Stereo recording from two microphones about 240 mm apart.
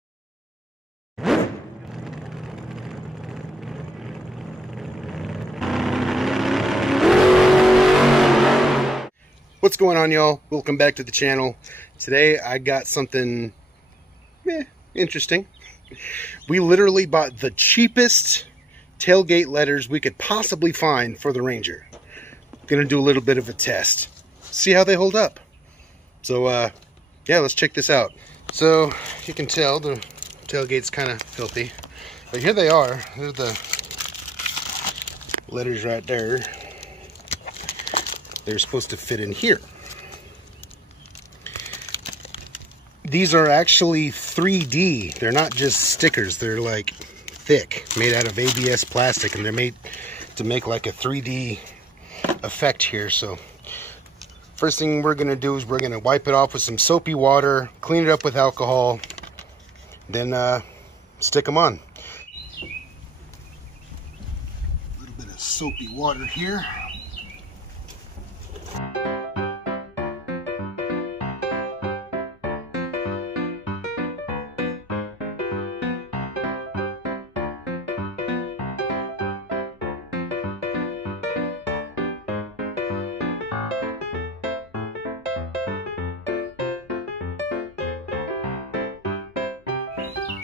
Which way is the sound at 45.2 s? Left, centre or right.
Centre.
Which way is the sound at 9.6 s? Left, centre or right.
Centre.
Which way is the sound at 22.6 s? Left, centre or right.
Centre.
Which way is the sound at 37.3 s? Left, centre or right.
Left.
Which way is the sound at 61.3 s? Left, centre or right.
Centre.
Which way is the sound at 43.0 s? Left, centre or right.
Centre.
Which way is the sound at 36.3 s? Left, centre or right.
Centre.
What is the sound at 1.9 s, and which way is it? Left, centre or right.
Vehicle, centre.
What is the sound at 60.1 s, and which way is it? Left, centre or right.
Speech, centre.